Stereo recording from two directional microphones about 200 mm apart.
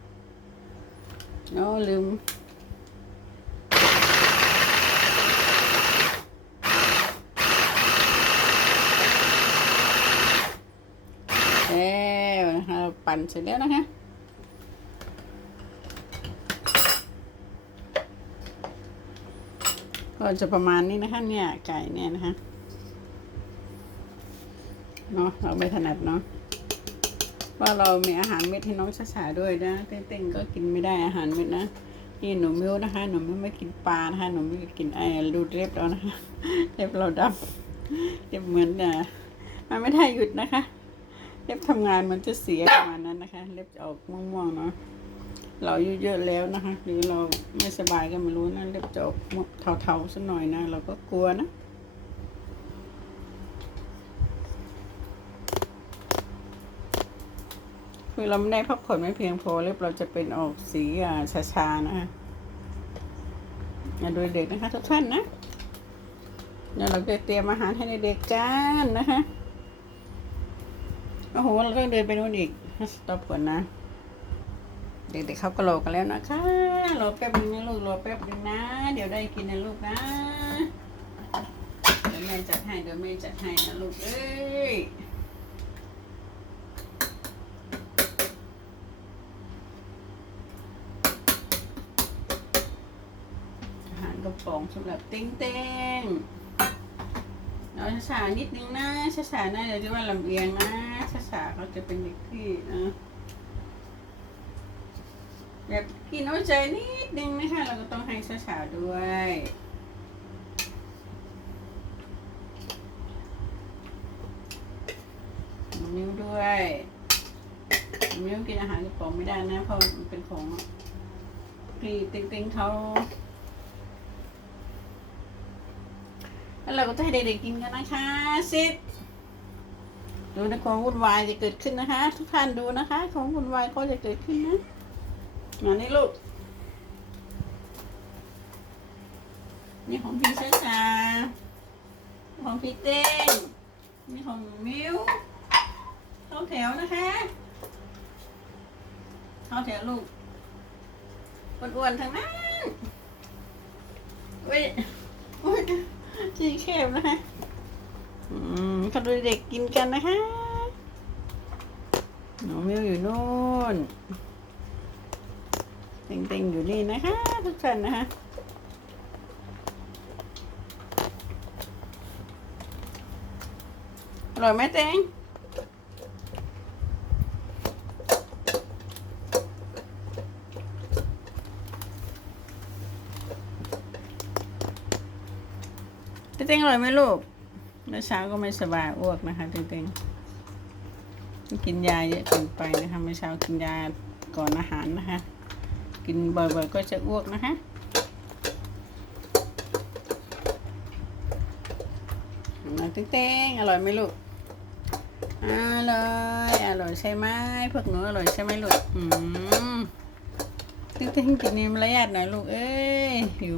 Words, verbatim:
อ๋อลืมแล้วนะคะเราปั่นเสร็จแล้วนะคะก็จะประมาณนี้นะคะเนี่ยไก่เนี่ยนะคะเนาะเราไม่ถนัดเนาะว่าเรามีอาหารเม็ดให้น้องช้าๆด้วยนะเต้งๆก็กินไม่ได้อาหารเม็ดนะนี่หนูมิ้วนะคะหนูมิ้วไม่กินปลานะคะหนูมิ้วกินไอ้ดูดเล็บเรานะคะเล็บเราดำเล็บเหมือนเนี่ยมันไม่ได้หยุดนะคะเล็บทำงานมันจะเสียประมาณนั้นนะคะเล็บจะออกม่วงๆเนาะเราอายุเยอะแล้วนะคะหรือเราไม่สบายก็ไม่รู้นะเล็บจะออกเทาๆสักหน่อยนะเราก็กลัวนะคือเราไม่ได้พักผ่อนไม่เพียงพอเล็บเราจะเป็นออกสีชาๆนะคะโดยเด็กนะคะทุกท่านนะเดี๋ยวเราจะเตรียมอาหารให้เด็กกันนะคะโอ้โหเราต้องเดินไปนู่นอีกสต็อปก่อนนะเด็กๆเขาก็รอกันแล้วนะคะรอแป๊บนึงนะลูกรอแป๊บนึงนะเดี๋ยวได้กินนะลูกนะเดี๋ยวแม่จัดให้เดี๋ยวแม่จัดให้นะลูกเอ้ยอาหารกระป๋องสำหรับเต้งเต้งเราช้าๆนิดนึงนะช้าๆนะเดี๋ยวจะว่าลำเอียงนะช้าๆเขาจะเป็นเด็กที่นะแบบกินเอาใจนิดนึงนะคะเราก็ต้องให้ช้าๆด้วยนิ้วด้วยนิ้วกินอาหารกระป๋องไม่ได้นะเพราะมันเป็นของพี่ติ๊งๆเขาแล้วเราก็จะให้เด็กๆกินกันนะคะสิดูนะความวุ่นวายจะเกิดขึ้นนะคะทุกท่านดูนะคะความวุ่นวายก็จะเกิดขึ้นนะมานี่ลูกนี่ของพี่ช้าชาของพี่เต้งนี่ของมิ้วเข้าแถวนะคะเข้าแถวลูกอ้วนๆทั้งนั้นเว้ยโอ้ยจีแคบนะคะอืมเขาดูเด็กกินกันนะคะน้องมิ้วอยู่โน่นเต็งๆอยู่นี่นะคะทุกท่านนะคะอร่อยไหมเต็งเต็งอร่อยไหมลูกเมื่อเช้าก็ไม่สบายอ้วกนะคะเต็งๆกินยาเยอะเกินไปนะคะเมื่อเช้ากินยาก่อนอาหารนะคะกินบ่อยๆก็จะอ้วกนะคะมาเต้งๆอร่อยไหมลูกอร่อยอร่อยใช่ไหมพวกหนูอร่อยใช่ไหมลูกอืมเต้งๆกินนี่มารยาทหน่อยลูกเอ้ยหิว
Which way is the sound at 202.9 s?
25° left (ahead or behind).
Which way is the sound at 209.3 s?
Centre (ahead or behind).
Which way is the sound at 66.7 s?
20° left (ahead or behind).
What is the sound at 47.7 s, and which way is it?
Speech, 30° left (ahead or behind).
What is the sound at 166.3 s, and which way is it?
Speech, 5° left (ahead or behind).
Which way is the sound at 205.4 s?
20° left (ahead or behind).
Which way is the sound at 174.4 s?
Centre (ahead or behind).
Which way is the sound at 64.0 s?
15° left (ahead or behind).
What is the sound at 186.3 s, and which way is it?
Speech, 5° left (ahead or behind).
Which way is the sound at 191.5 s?
5° left (ahead or behind).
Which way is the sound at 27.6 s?
45° left (ahead or behind).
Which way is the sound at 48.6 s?
40° left (ahead or behind).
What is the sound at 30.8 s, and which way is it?
Speech, 35° left (ahead or behind).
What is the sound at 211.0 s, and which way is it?
Speech, 20° left (ahead or behind).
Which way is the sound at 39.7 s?
5° left (ahead or behind).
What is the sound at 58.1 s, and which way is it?
Speech, 5° left (ahead or behind).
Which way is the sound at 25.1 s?
45° left (ahead or behind).